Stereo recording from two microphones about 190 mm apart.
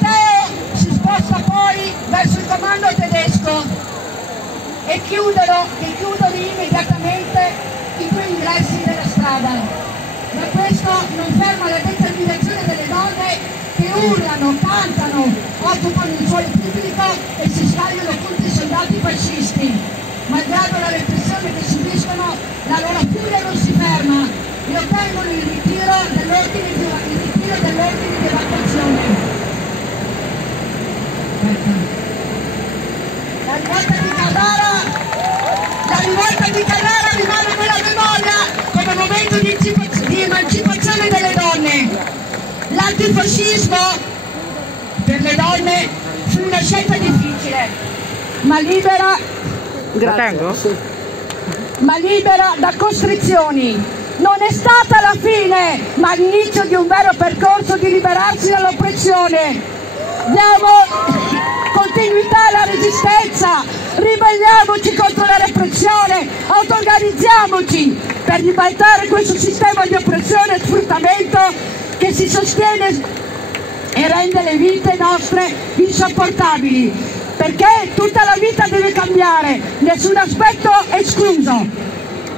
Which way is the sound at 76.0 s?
5° left (ahead or behind).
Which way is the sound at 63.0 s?
20° left (ahead or behind).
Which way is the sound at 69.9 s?
10° left (ahead or behind).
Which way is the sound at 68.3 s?
Centre (ahead or behind).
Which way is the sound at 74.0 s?
20° left (ahead or behind).